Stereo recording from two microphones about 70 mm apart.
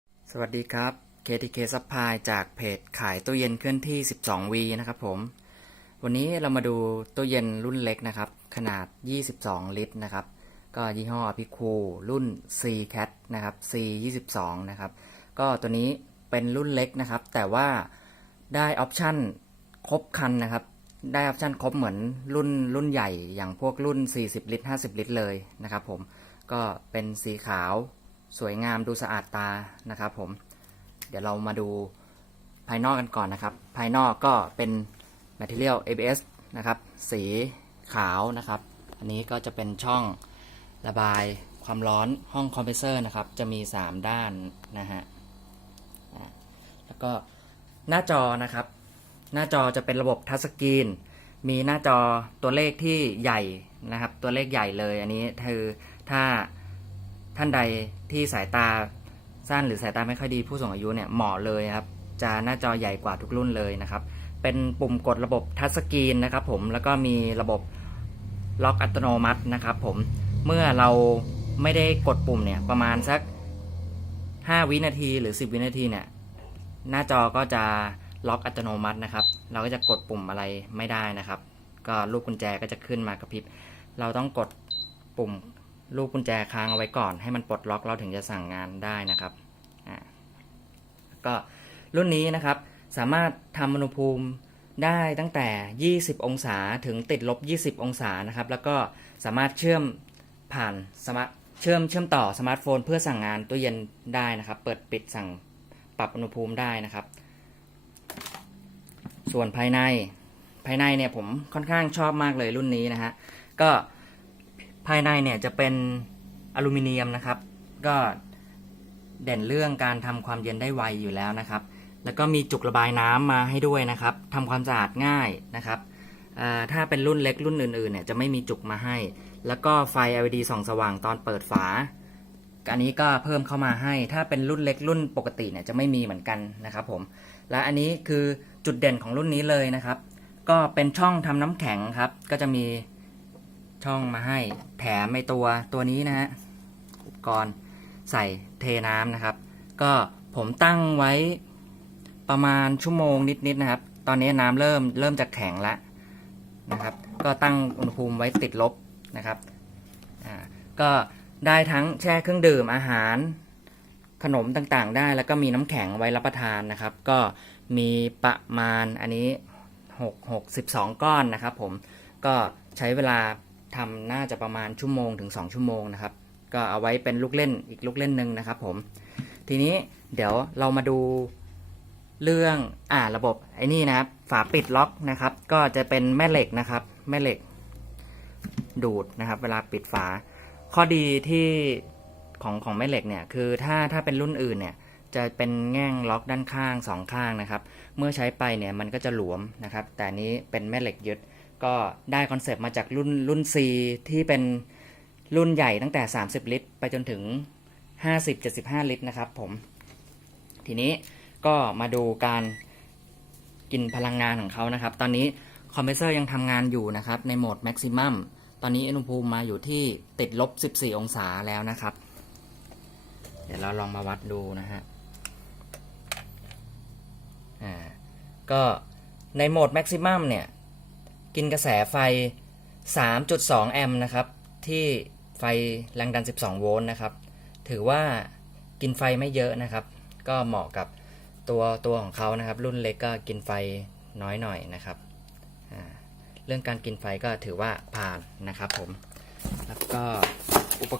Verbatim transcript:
สวัสดีครับ เค ที เค Supply จากเพจขายตู้เย็นเคลื่อนที่ สิบสองวี นะครับผมวันนี้เรามาดูตู้เย็นรุ่นเล็กนะครับขนาดยี่สิบสองลิตรนะครับก็ยี่ห้อ Apico รุ่น ซี แคท นะครับ ซี ยี่สิบสอง นะครับก็ตัวนี้เป็นรุ่นเล็กนะครับแต่ว่าได้ออปชั่นครบคันนะครับได้ออปชั่นครบเหมือนรุ่นรุ่นใหญ่อย่างพวกรุ่นสี่สิบลิตรห้าสิบลิตรเลยนะครับผมก็เป็นสีขาวสวยงามดูสะอาดตานะครับผมเดี๋ยวเรามาดูภายนอกกันก่อนนะครับภายนอกก็เป็น Material เอ บี เอส นะครับสีขาวนะครับอันนี้ก็จะเป็นช่องระบายความร้อนห้องคอมเพรสเซอร์นะครับจะมีสามด้านนะฮะแล้วก็หน้าจอนะครับหน้าจอจะเป็นระบบทัชสกรีนมีหน้าจอตัวเลขที่ใหญ่นะครับตัวเลขใหญ่เลยอันนี้คือถ้าท่านใดที่สายตาสั้นหรือสายตาไม่ค่อยดีผู้สูงอายุเนี่ยเหมาะเลยครับจะหน้าจอใหญ่กว่าทุกรุ่นเลยนะครับเป็นปุ่มกดระบบทัชสกรีนนะครับผมแล้วก็มีระบบล็อกอัตโนมัตินะครับผมเมื่อเราไม่ได้กดปุ่มเนี่ยประมาณสักห้าวินาทีหรือสิบวินาทีเนี่ยหน้าจอก็จะล็อกอัตโนมัตินะครับเราก็จะกดปุ่มอะไรไม่ได้นะครับก็ลูกกุญแจก็จะขึ้นมากระพริบเราต้องกดปุ่มลูกกุญแจค้างเอาไว้ก่อนให้มันปลดล็อกเราถึงจะสั่งงานได้นะครับอ่าก็รุ่นนี้นะครับสามารถทำอุณหภูมิได้ตั้งแต่ยี่สิบองศาถึงติดลบยี่สิบองศานะครับแล้วก็สามารถเชื่อมผ่านสมาร์ทเชื่อมเชื่อมต่อสมาร์ทโฟนเพื่อสั่งงานตู้เย็นได้นะครับเปิดปิดสั่งปรับอุณหภูมิได้นะครับส่วนภายในภายในเนี่ยผมค่อนข้างชอบมากเลยรุ่นนี้นะฮะก็ภายในเนี่ยจะเป็นอลูมิเนียมนะครับก็เด่นเรื่องการทำความเย็นได้ไวอยู่แล้วนะครับแล้วก็มีจุกระบายน้ำมาให้ด้วยนะครับทำความสะอาดง่ายนะครับถ้าเป็นรุ่นเล็กรุ่นอื่นๆเนี่ยจะไม่มีจุกมาให้แล้วก็ไฟ แอล อี ดี ส่องสว่างตอนเปิดฝาอันนี้ก็เพิ่มเข้ามาให้ถ้าเป็นรุ่นเล็กรุ่นปกติเนี่ยจะไม่มีเหมือนกันนะครับผมและอันนี้คือจุดเด่นของรุ่นนี้เลยนะครับก็เป็นช่องทำน้ำแข็งครับก็จะมีช่องมาให้แถมในตัวตัวนี้นะฮะอุปกรณ์ใส่เทน้ำนะครับก็ผมตั้งไว้ประมาณชั่วโมงนิดๆนะครับตอนนี้น้ำเริ่มเริ่มจะแข็งแล้วนะครับก็ตั้งอุณหภูมิไว้ติดลบนะครับอ่าก็ได้ทั้งแช่เครื่องดื่มอาหารขนมต่างๆได้แล้วก็มีน้ำแข็งไว้รับประทานนะครับก็มีประมาณอันนี้หก หก สิบสองก้อนนะครับผมก็ใช้เวลาทำน่าจะประมาณชั่วโมงถึงสองชั่วโมงนะครับก็เอาไว้เป็นลูกเล่นอีกลูกเล่นหนึ่งนะครับผมทีนี้เดี๋ยวเรามาดูเรื่องอ่าระบบไอ้นี่นะครับฝาปิดล็อกนะครับก็จะเป็นแม่เหล็กนะครับแม่เหล็กดูดนะครับเวลาปิดฝาข้อดีที่ของของแม่เหล็กเนี่ยคือถ้าถ้าเป็นรุ่นอื่นเนี่ยจะเป็นแง่งล็อกด้านข้างสองข้างนะครับเมื่อใช้ไปเนี่ยมันก็จะหลวมนะครับแต่นี้เป็นแม่เหล็กยึดก็ได้คอนเซปต์มาจากรุ่นรุ่น C ที่เป็นรุ่นใหญ่ตั้งแต่สามสิบลิตรไปจนถึงห้าสิบ เจ็ดสิบห้าลิตรนะครับผมทีนี้ก็มาดูการกินพลังงานของเขานะครับตอนนี้คอมเพรสเซอร์ยังทำงานอยู่นะครับในโหมดแม็กซิมัมตอนนี้อุณหภูมิมาอยู่ที่ติดลบสิบสี่องศาแล้วนะครับเดี๋ยวเราลองมาวัดดูนะฮะอ่าก็ในโหมดแม็กซิมัมเนี่ยกินกระแสไฟ สามจุดสอง แอมป์นะครับที่ไฟแรงดันสิบสองโวลต์นะครับถือว่ากินไฟไม่เยอะนะครับก็เหมาะกับตัวตัวของเขานะครับรุ่นเล็กก็กินไฟน้อยหน่อยนะครับเรื่องการกินไฟก็ถือว่าผ่านนะครับผมแล้วก็อุป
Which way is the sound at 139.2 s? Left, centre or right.
Right.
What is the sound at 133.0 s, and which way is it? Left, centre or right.
A man's voice, right.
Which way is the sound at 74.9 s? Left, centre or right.
Right.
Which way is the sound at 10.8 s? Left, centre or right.
Right.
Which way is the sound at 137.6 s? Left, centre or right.
Right.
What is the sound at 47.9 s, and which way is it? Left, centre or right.
Speech, right.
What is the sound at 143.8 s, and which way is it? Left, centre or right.
Speech, right.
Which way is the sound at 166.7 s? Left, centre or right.
Right.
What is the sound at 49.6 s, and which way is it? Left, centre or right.
A man's voice, right.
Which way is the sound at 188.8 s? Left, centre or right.
Right.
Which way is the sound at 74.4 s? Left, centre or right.
Right.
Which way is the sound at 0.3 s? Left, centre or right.
Right.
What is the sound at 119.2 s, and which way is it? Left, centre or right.
A man's voice, right.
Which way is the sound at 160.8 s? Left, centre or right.
Right.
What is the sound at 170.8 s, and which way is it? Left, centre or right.
Speech, right.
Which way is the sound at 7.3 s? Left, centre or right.
Right.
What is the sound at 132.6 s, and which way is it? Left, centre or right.
Speech, right.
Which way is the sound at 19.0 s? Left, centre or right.
Right.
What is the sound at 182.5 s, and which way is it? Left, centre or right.
Speech, right.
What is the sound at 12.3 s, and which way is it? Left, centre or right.
Speech, right.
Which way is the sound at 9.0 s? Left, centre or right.
Right.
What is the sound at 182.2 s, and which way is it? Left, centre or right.
A man's voice, right.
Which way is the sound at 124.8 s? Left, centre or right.
Centre.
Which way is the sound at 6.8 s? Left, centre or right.
Right.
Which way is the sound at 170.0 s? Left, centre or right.
Right.